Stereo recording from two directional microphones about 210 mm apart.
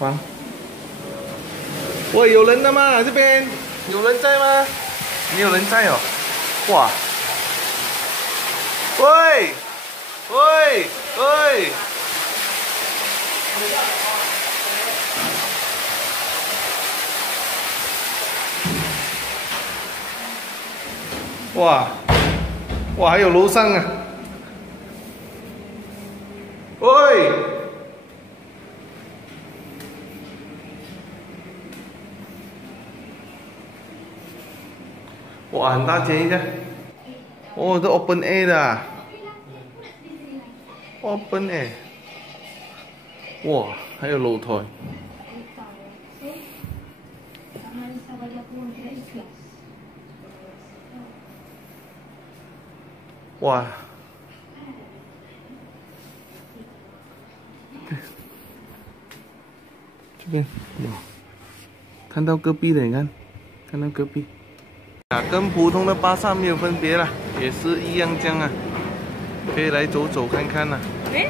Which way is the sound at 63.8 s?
Centre (ahead or behind).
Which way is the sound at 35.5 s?
15° right (ahead or behind).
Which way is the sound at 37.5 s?
5° right (ahead or behind).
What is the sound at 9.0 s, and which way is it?
Speech, 15° right (ahead or behind).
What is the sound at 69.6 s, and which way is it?
Speech, 5° right (ahead or behind).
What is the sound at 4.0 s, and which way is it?
Speech, 25° right (ahead or behind).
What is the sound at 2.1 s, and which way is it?
Speech, 35° right (ahead or behind).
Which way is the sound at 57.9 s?
15° right (ahead or behind).